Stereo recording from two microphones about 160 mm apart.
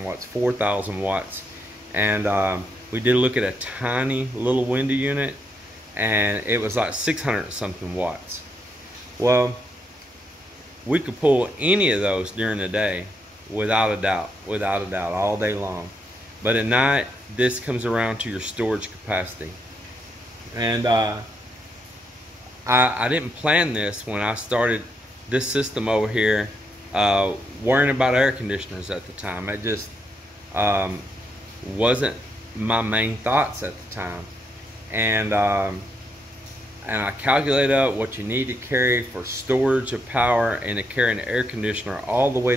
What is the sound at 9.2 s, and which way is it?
Speech, 15° right (ahead or behind).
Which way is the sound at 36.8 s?
10° right (ahead or behind).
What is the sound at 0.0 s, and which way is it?
Speech, 15° right (ahead or behind).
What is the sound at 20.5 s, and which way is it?
Speech, 25° right (ahead or behind).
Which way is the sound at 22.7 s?
10° right (ahead or behind).